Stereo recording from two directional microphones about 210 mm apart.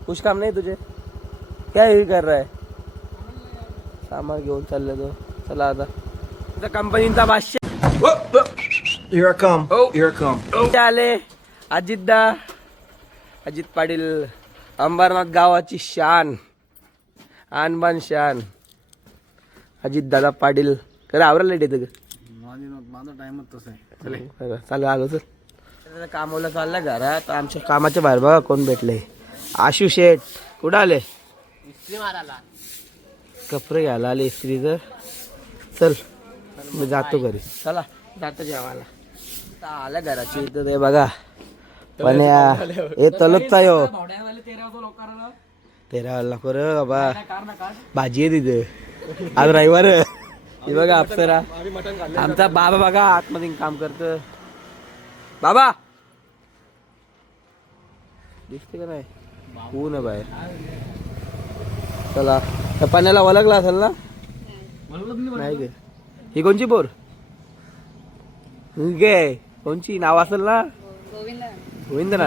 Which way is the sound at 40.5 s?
25° left (ahead or behind).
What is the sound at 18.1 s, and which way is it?
A man's voice, centre (ahead or behind).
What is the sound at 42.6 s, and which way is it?
Speech, centre (ahead or behind).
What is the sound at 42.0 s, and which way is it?
Speech, 15° right (ahead or behind).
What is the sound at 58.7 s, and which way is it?
A man's voice, 5° right (ahead or behind).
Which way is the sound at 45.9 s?
Centre (ahead or behind).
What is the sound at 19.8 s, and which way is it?
A man's voice, 10° right (ahead or behind).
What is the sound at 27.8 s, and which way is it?
A man's voice, 5° right (ahead or behind).